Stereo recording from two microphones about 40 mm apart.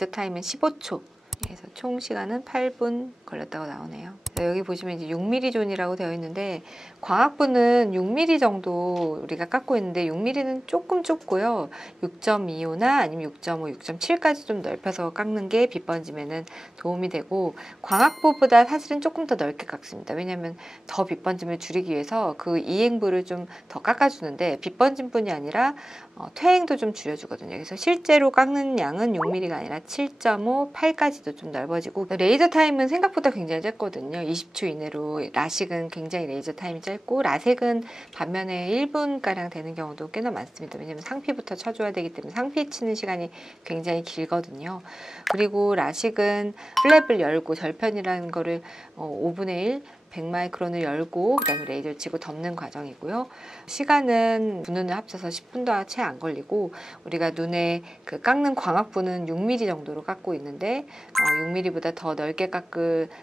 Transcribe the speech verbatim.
타임은 십오 초. 그래서 총 시간은 팔 분 걸렸다고 나오네요. 여기 보시면 이제 육 밀리미터 존이라고 되어 있는데 광학부는 육 밀리미터 정도 우리가 깎고 있는데 육 밀리미터는 조금 좁고요. 육 점 이오나 아니면 육 점 오, 육 점 칠까지 좀 넓혀서 깎는 게 빛 번짐에는 도움이 되고 광학부보다 사실은 조금 더 넓게 깎습니다. 왜냐하면 더 빛 번짐을 줄이기 위해서 그 이행부를 좀 더 깎아주는데 빛 번짐뿐이 아니라 어, 퇴행도 좀 줄여주거든요. 그래서 실제로 깎는 양은 육 밀리미터가 아니라 칠 점 오, 팔까지도 좀 넓어지고 레이저 타임은 생각보다 굉장히 짧거든요. 이십 초 이내로 라식은 굉장히 레이저 타임이 짧고 라섹은 반면에 일 분가량 되는 경우도 꽤나 많습니다. 왜냐하면 상피부터 쳐줘야 되기 때문에 상피 치는 시간이 굉장히 길거든요. 그리고 라식은 플랩을 열고 절편이라는 거를 어, 오분의 일 백 마이크론을 열고 그 다음에 레이저를 치고 덮는 과정이고요. 시간은 두 눈을 합쳐서 십 분도 채 안 걸리고 우리가 눈에 그 깎는 광학부는 육 밀리미터 정도로 깎고 있는데 어, 육 밀리미터보다 더 넓게 깎을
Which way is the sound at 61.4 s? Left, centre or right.
Centre.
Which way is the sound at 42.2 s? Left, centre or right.
Centre.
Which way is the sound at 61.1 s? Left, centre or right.
Centre.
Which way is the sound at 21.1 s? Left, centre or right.
Centre.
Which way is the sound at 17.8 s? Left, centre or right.
Centre.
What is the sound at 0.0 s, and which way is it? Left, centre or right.
A woman's voice, centre.